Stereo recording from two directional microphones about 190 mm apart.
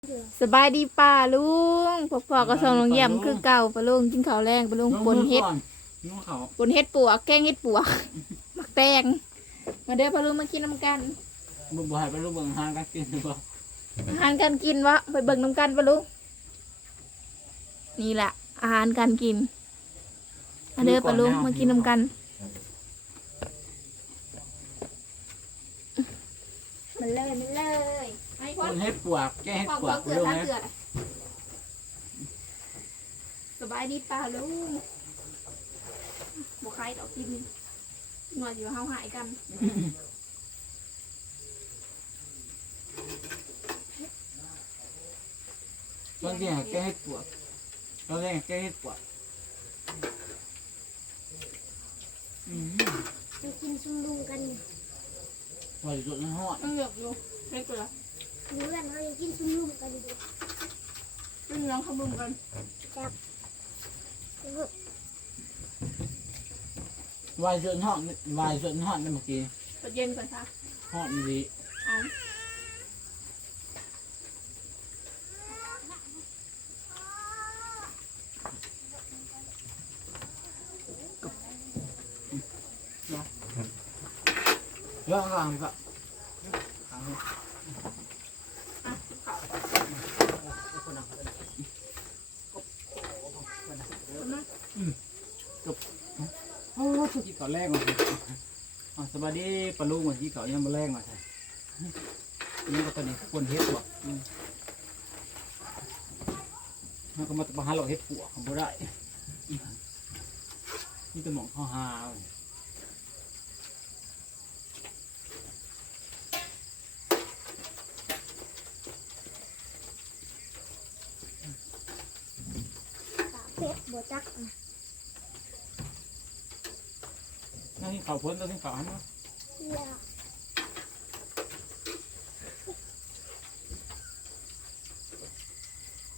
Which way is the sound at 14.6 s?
10° left (ahead or behind).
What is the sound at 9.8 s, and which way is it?
Speech, 25° left (ahead or behind).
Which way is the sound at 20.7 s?
5° left (ahead or behind).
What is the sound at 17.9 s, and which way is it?
Speech, centre (ahead or behind).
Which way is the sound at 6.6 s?
30° left (ahead or behind).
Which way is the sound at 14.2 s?
25° left (ahead or behind).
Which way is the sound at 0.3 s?
10° left (ahead or behind).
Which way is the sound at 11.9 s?
5° right (ahead or behind).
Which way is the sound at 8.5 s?
15° left (ahead or behind).